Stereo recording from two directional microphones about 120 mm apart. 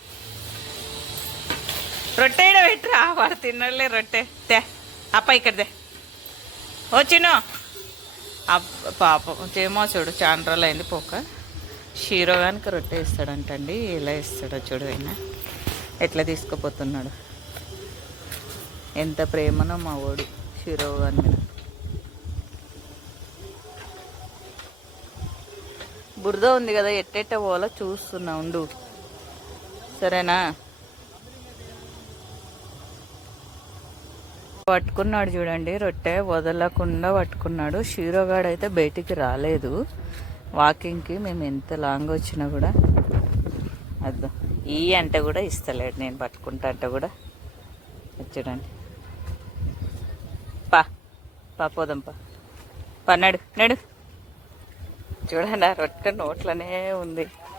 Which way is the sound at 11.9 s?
5° right (ahead or behind).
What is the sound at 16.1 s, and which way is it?
Speech, 5° right (ahead or behind).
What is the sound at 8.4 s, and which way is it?
Speech, 15° right (ahead or behind).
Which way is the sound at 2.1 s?
15° right (ahead or behind).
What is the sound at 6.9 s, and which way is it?
Speech, 10° right (ahead or behind).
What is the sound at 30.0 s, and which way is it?
Speech, 5° right (ahead or behind).